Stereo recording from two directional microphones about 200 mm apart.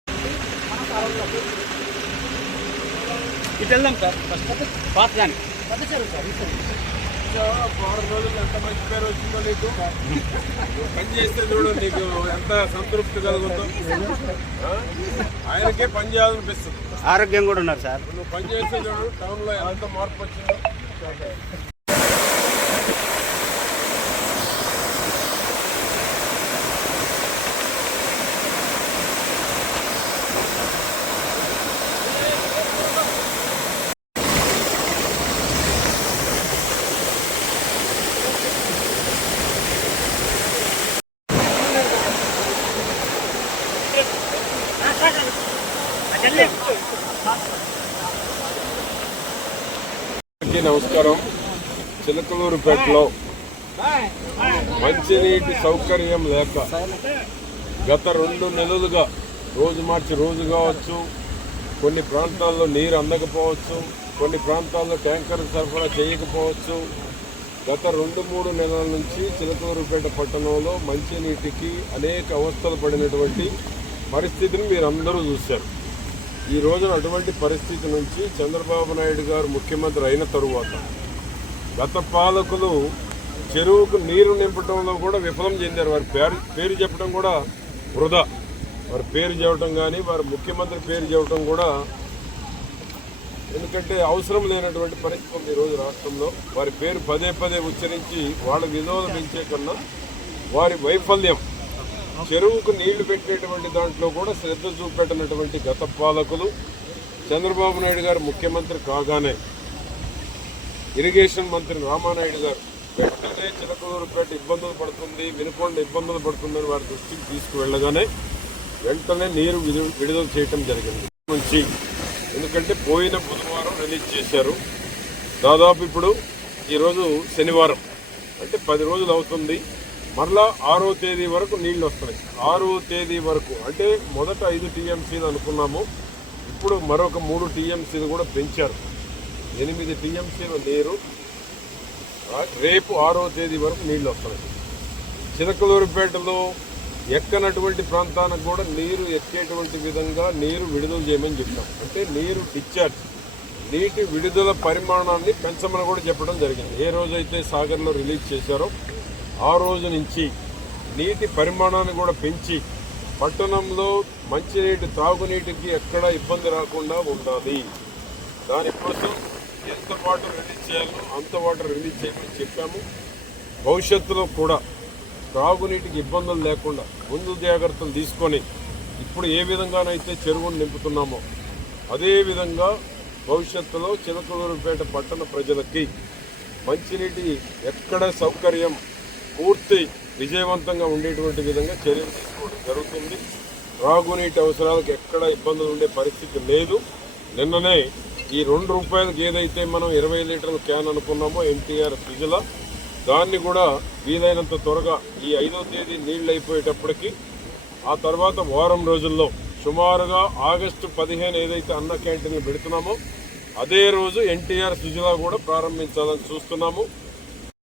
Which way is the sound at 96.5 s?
25° left (ahead or behind).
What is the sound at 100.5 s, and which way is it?
Speech, 20° left (ahead or behind).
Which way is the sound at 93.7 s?
25° left (ahead or behind).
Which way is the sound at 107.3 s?
20° left (ahead or behind).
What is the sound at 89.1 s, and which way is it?
Speech, 10° left (ahead or behind).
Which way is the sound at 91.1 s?
20° left (ahead or behind).